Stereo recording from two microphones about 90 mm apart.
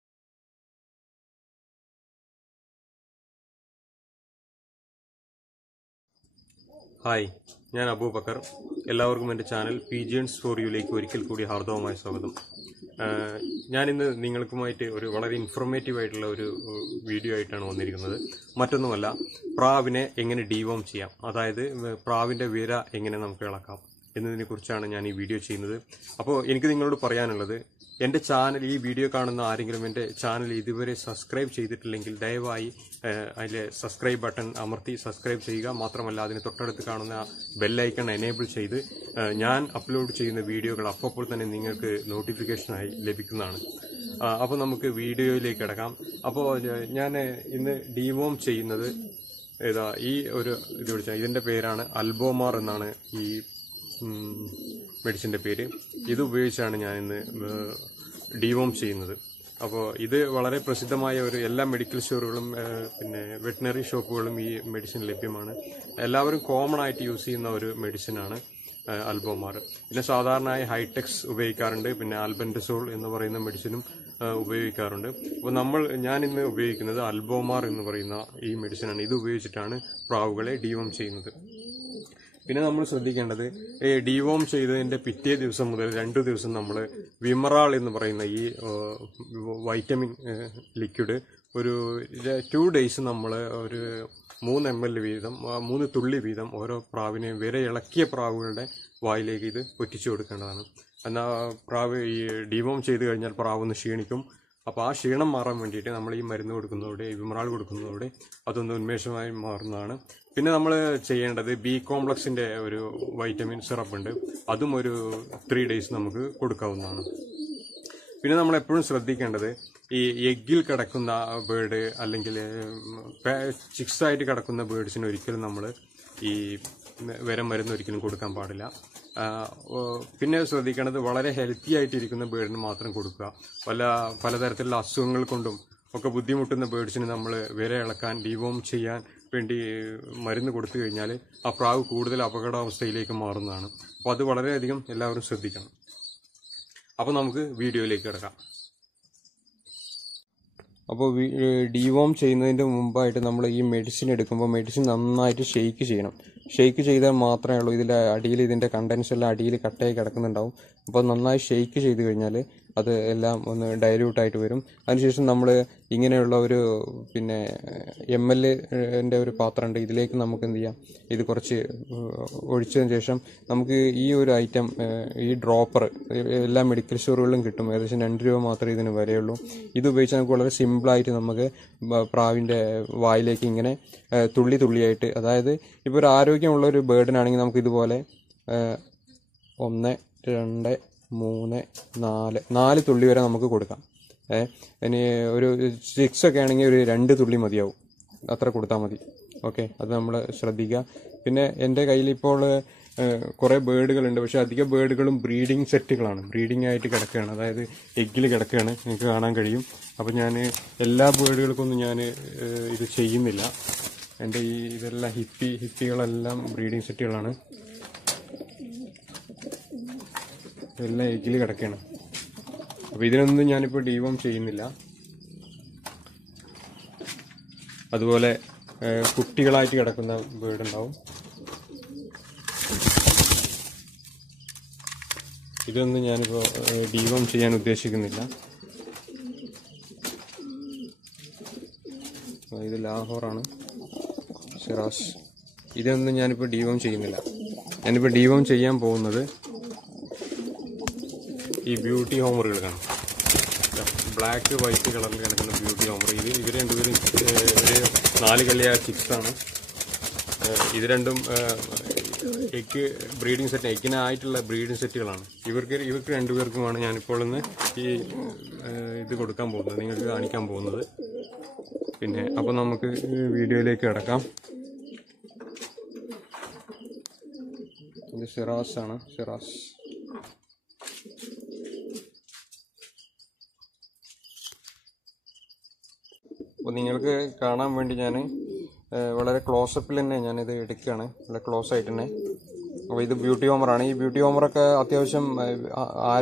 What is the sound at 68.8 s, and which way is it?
Speech, centre (ahead or behind).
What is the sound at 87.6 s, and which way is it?
Speech, 10° right (ahead or behind).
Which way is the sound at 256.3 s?
20° right (ahead or behind).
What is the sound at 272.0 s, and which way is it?
Speech, 5° right (ahead or behind).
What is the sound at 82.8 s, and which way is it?
Speech, 50° right (ahead or behind).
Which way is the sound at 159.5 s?
15° left (ahead or behind).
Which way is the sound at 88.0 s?
25° right (ahead or behind).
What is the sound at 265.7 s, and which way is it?
Speech, centre (ahead or behind).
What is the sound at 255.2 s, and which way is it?
Speech, 35° right (ahead or behind).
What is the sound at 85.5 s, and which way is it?
A man's voice, centre (ahead or behind).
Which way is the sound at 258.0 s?
5° left (ahead or behind).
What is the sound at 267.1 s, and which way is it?
Speech, 5° left (ahead or behind).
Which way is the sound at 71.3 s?
15° left (ahead or behind).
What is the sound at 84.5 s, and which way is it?
Speech, 30° left (ahead or behind).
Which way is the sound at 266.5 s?
15° right (ahead or behind).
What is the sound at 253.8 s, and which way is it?
Speech, centre (ahead or behind).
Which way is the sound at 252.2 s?
20° left (ahead or behind).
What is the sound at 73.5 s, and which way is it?
A man's voice, 5° left (ahead or behind).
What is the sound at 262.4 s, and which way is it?
Speech, 5° left (ahead or behind).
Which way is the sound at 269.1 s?
30° left (ahead or behind).